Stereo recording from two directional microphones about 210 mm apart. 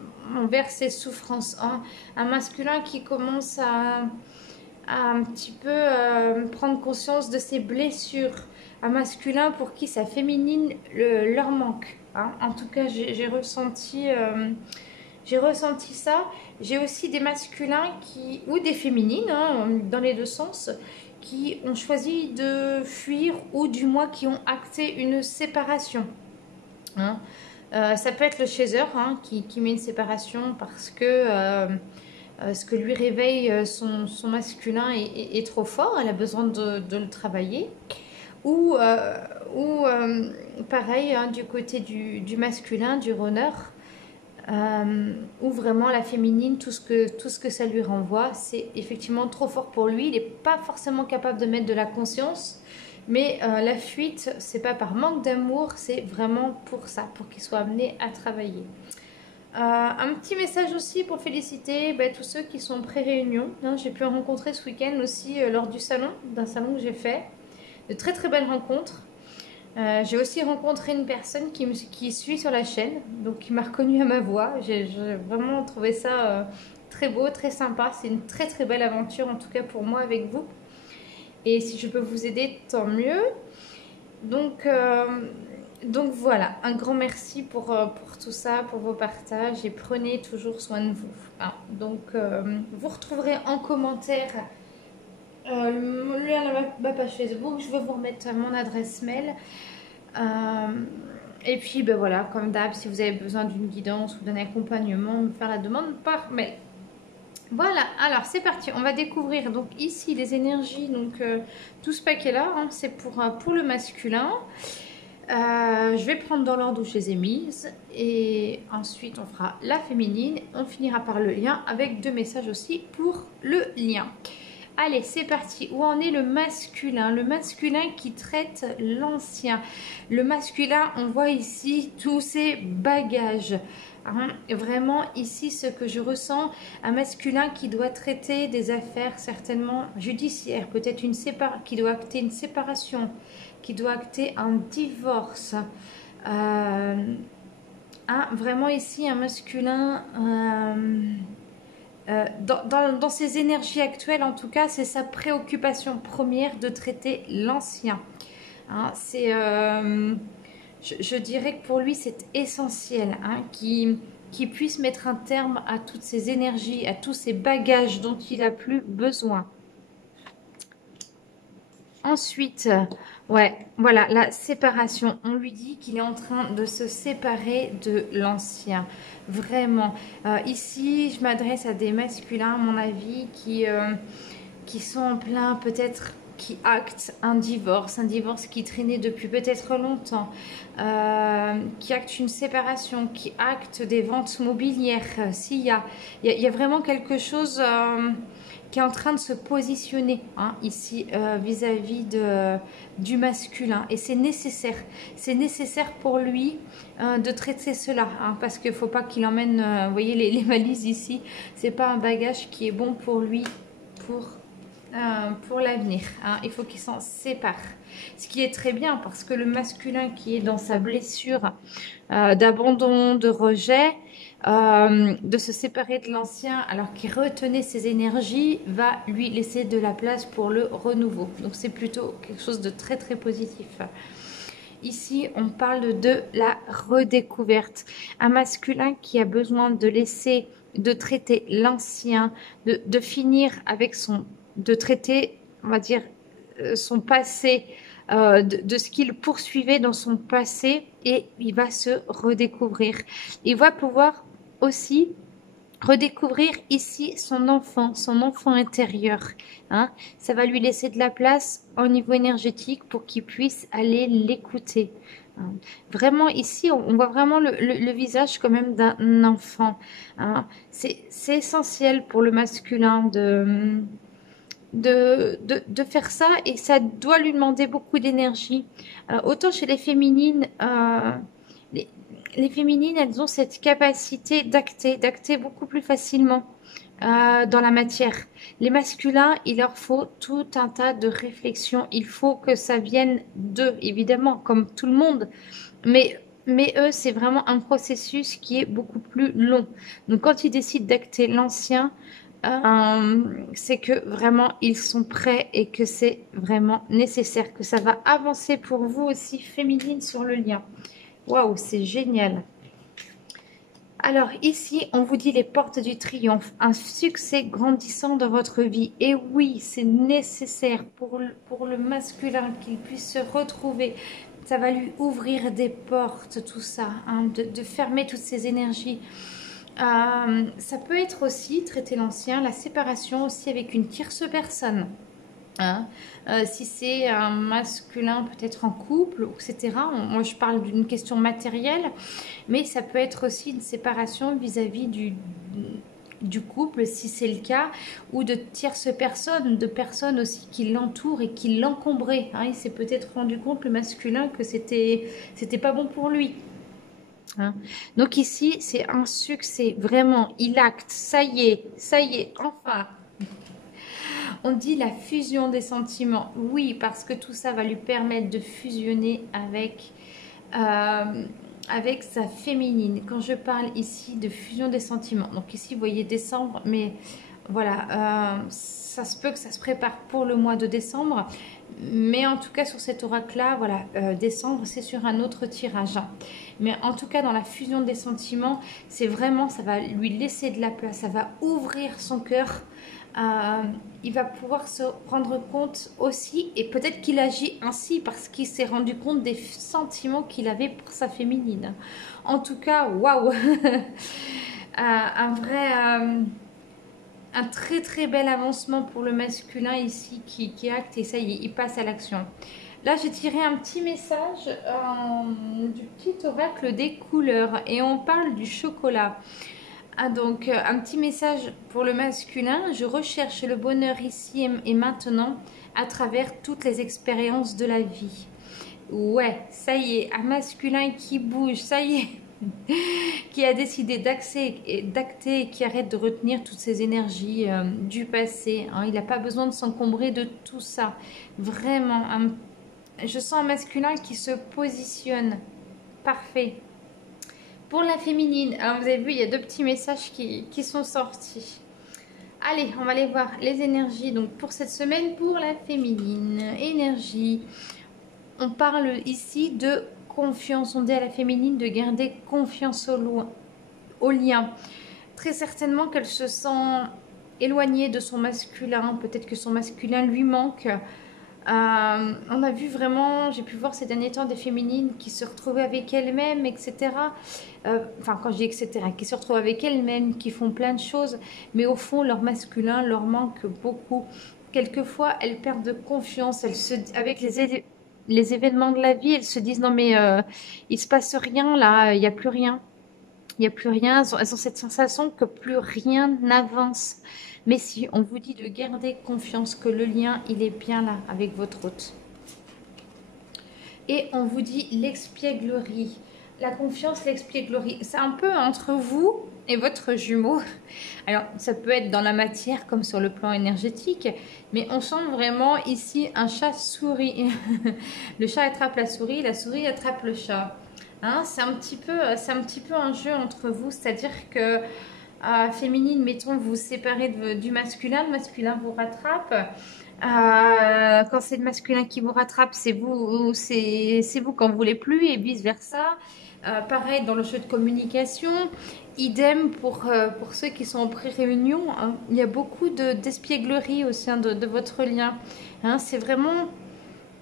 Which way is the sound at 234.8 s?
45° left (ahead or behind).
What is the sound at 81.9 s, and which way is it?
Speech, 50° left (ahead or behind).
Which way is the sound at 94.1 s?
35° left (ahead or behind).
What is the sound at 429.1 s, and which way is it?
A woman's voice, 45° left (ahead or behind).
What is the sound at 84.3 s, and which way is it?
Speech, 50° left (ahead or behind).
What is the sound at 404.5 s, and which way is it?
A woman's voice, 45° left (ahead or behind).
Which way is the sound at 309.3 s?
40° left (ahead or behind).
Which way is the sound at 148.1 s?
45° left (ahead or behind).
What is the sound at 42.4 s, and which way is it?
Speech, 50° left (ahead or behind).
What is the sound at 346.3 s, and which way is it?
A woman's voice, 50° left (ahead or behind).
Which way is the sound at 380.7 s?
45° left (ahead or behind).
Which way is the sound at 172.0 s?
45° left (ahead or behind).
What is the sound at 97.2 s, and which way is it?
A woman's voice, 35° left (ahead or behind).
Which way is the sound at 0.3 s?
45° left (ahead or behind).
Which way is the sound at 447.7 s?
50° left (ahead or behind).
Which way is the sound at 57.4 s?
50° left (ahead or behind).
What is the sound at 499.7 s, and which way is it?
A woman's voice, 45° left (ahead or behind).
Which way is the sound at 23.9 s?
45° left (ahead or behind).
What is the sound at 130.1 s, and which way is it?
A woman's voice, 45° left (ahead or behind).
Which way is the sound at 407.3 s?
45° left (ahead or behind).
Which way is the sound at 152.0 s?
45° left (ahead or behind).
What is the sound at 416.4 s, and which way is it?
A woman's voice, 45° left (ahead or behind).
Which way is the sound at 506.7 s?
50° left (ahead or behind).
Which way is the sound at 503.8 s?
45° left (ahead or behind).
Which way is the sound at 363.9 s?
40° left (ahead or behind).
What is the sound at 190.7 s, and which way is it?
A woman's voice, 45° left (ahead or behind).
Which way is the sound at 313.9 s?
40° left (ahead or behind).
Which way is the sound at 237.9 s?
45° left (ahead or behind).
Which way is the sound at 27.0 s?
50° left (ahead or behind).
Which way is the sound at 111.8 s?
45° left (ahead or behind).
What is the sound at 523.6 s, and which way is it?
Speech, 50° left (ahead or behind).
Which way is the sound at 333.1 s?
40° left (ahead or behind).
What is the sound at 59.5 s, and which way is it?
A woman's voice, 45° left (ahead or behind).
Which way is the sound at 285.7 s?
45° left (ahead or behind).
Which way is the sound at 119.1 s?
45° left (ahead or behind).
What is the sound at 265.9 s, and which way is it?
A woman's voice, 45° left (ahead or behind).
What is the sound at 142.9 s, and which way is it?
Speech, 45° left (ahead or behind).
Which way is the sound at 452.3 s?
50° left (ahead or behind).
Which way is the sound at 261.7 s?
45° left (ahead or behind).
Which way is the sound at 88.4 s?
50° left (ahead or behind).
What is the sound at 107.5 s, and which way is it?
A woman's voice, 45° left (ahead or behind).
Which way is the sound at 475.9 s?
50° left (ahead or behind).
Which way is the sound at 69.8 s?
50° left (ahead or behind).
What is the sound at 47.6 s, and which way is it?
A woman's voice, 50° left (ahead or behind).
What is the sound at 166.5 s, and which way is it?
A woman's voice, 45° left (ahead or behind).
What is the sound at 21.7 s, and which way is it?
A woman's voice, 50° left (ahead or behind).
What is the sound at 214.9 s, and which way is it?
A woman's voice, 40° left (ahead or behind).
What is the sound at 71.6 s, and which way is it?
Speech, 50° left (ahead or behind).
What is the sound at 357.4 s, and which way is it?
A woman's voice, 45° left (ahead or behind).